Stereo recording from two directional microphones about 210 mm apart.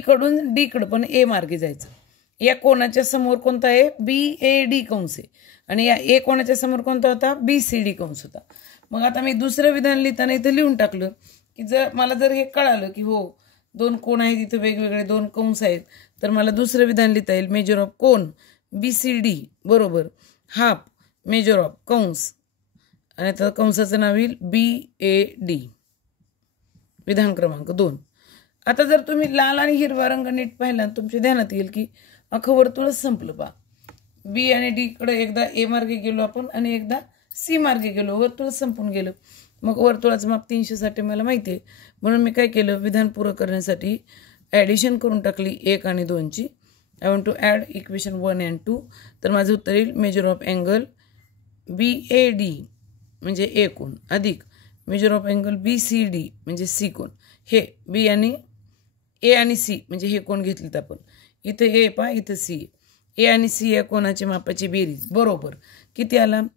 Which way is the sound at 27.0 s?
50° left (ahead or behind).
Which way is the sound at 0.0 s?
35° left (ahead or behind).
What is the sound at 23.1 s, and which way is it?
Speech, 50° left (ahead or behind).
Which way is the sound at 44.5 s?
50° left (ahead or behind).